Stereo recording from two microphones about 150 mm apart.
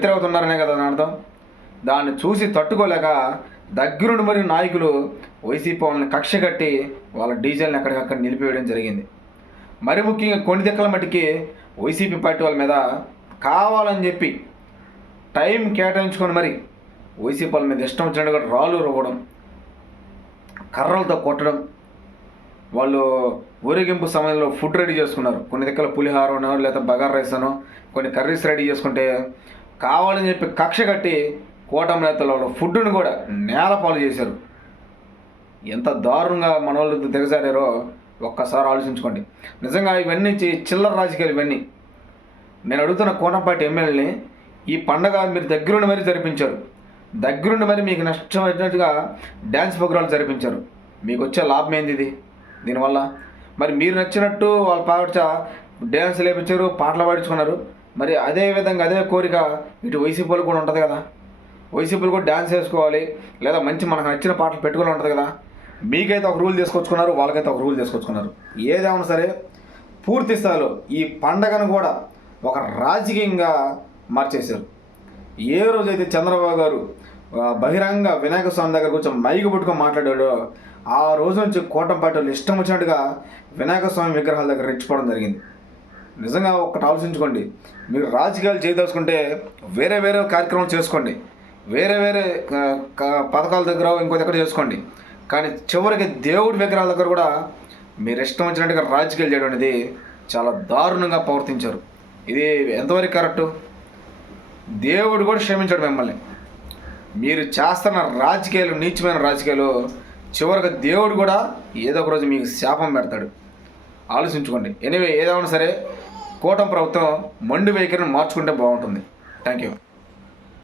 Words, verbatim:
అవుతున్నారనే కదా అర్థం. దాన్ని చూసి తట్టుకోలేక దగ్గరుండి మరి నాయకులు వైసీపీ వాళ్ళని కక్ష కట్టి వాళ్ళ డీజిల్ని ఎక్కడికక్కడ నిలిపివేయడం జరిగింది. మరి ముఖ్యంగా కొన్ని దిక్కల మట్టికి వైసీపీ పార్టీ వాళ్ళ మీద కావాలని చెప్పి టైం కేటాయించుకొని మరి వైసీపీ వాళ్ళ మీద ఇష్టం వచ్చినట్టుగా రాళ్ళు రువ్వడం, కర్రలతో కొట్టడం, వాళ్ళు ఊరేగింపు సమయంలో ఫుడ్ రెడీ చేసుకున్నారు. కొన్ని దిక్కల పులిహారనో లేదా బగార్ రైస్ అనో కొన్ని కర్రీస్ రెడీ చేసుకుంటే కావాలని చెప్పి కక్ష కట్టి కూటమి నేతలు వాళ్ళ ఫుడ్ను కూడా నేలపాలు చేశారు. ఎంత దారుణంగా మన వాళ్ళు దిగజారారో ఒక్కసారి ఆలోచించుకోండి. నిజంగా ఇవన్నీ చిల్లర రాజకీయాలు ఇవన్నీ. నేను అడుగుతున్న కూటమిపార్టీ ఎమ్మెల్యేని ఈ పండగ మీరు దగ్గరుండి మరీ జరిపించారు, దగ్గరుండి మరి మీకు నష్టం వచ్చినట్టుగా డ్యాన్స్ ప్రోగ్రాంలు జరిపించారు. మీకు వచ్చే లాభం ఏంది ఇది? దీనివల్ల మరి మీరు నచ్చినట్టు వాళ్ళ పాట డ్యాన్స్ లేపించారు, పాటలు పాడించుకున్నారు. మరి అదే విధంగా అదే కోరిక ఇటు వైసీపీలు కూడా ఉంటుంది కదా. వైసీపీలు కూడా డ్యాన్స్ వేసుకోవాలి లేదా మంచి మనకు నచ్చిన పాటలు పెట్టుకోవాలి ఉంటుంది కదా. మీకైతే ఒక రూల్ తీసుకొచ్చుకున్నారు, వాళ్ళకైతే ఒక రూల్ తీసుకొచ్చుకున్నారు. ఏదేమన్నా సరే పూర్తి స్థాయిలో ఈ పండగను కూడా ఒక రాజకీయంగా మార్చేశారు. ఏ రోజైతే చంద్రబాబు గారు బహిరంగ వినాయక స్వామి దగ్గర కూర్చొని మైకు పుట్టుకొని మాట్లాడాడో ఆ రోజు నుంచి కూటమి పార్టీలు ఇష్టం వచ్చినట్టుగా వినాయక స్వామి విగ్రహాల దగ్గర రెచ్చిపోవడం జరిగింది. నిజంగా ఒక్కటి ఆలోచించుకోండి. మీరు రాజకీయాలు చేయదలుచుకుంటే వేరే వేరే కార్యక్రమాలు చేసుకోండి, వేరే వేరే పథకాల దగ్గర ఇంకో దగ్గర చేసుకోండి. కానీ చివరికి దేవుడి విగ్రహాల దగ్గర కూడా మీరు ఇష్టం వచ్చినట్టుగా రాజకీయాలు చేయడం అనేది చాలా దారుణంగా ప్రవర్తించారు. ఇది ఎంతవరకు కరెక్టు? దేవుడు కూడా క్షమించాడు మిమ్మల్ని. మీరు చేస్తున్న రాజకీయాలు నీచమైన రాజకీయాలు చివరికి దేవుడు కూడా ఏదో ఒక రోజు మీకు శాపం పెడతాడు. ఆలోచించుకోండి. ఎనివే ఏదేమన్నా సరే కూటమి ప్రభుత్వం మొండి వైఖరిని మార్చుకుంటే బాగుంటుంది. Thank you.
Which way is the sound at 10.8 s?
20° left (ahead or behind).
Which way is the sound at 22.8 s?
20° left (ahead or behind).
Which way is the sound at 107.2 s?
15° left (ahead or behind).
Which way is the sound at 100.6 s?
15° left (ahead or behind).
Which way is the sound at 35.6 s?
20° left (ahead or behind).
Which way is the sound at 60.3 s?
15° left (ahead or behind).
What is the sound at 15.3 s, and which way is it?
Speech, 20° left (ahead or behind).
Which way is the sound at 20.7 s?
15° left (ahead or behind).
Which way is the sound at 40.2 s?
20° left (ahead or behind).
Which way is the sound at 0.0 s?
15° left (ahead or behind).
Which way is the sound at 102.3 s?
15° left (ahead or behind).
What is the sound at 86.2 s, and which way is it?
Speech, 10° left (ahead or behind).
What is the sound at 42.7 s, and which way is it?
A man's voice, 20° left (ahead or behind).